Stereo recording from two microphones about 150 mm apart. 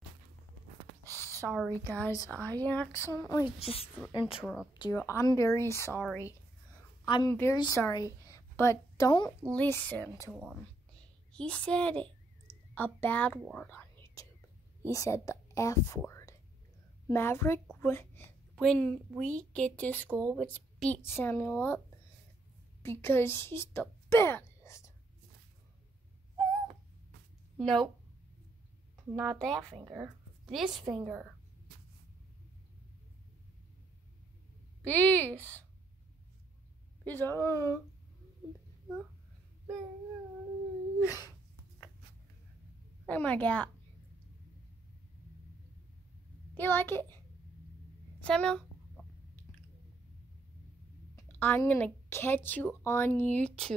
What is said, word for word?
Sorry guys, I accidentally just interrupt you. I'm very sorry. I'm very sorry, but don't listen to him. He said a bad word on YouTube. He said the F word. Maverick, when we get to school, let's beat Samuel up because he's the baddest. Nope, not that finger. This finger. Peace. Peace out. Look at my gap. Do you like it? Samuel? I'm gonna catch you on YouTube.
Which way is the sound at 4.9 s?
20° left (ahead or behind).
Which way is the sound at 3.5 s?
40° left (ahead or behind).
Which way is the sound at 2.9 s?
20° left (ahead or behind).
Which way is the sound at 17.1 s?
15° left (ahead or behind).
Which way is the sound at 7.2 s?
20° left (ahead or behind).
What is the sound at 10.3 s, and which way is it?
Speech, 5° right (ahead or behind).